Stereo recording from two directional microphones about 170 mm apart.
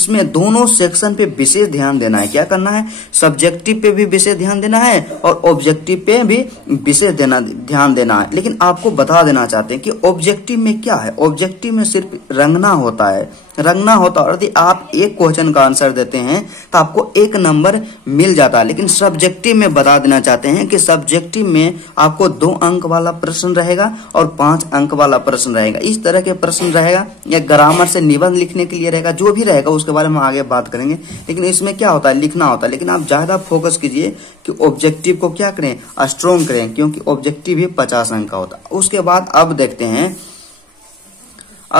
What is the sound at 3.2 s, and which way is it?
A man's voice, 45° left (ahead or behind).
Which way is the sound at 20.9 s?
40° left (ahead or behind).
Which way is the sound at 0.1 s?
30° left (ahead or behind).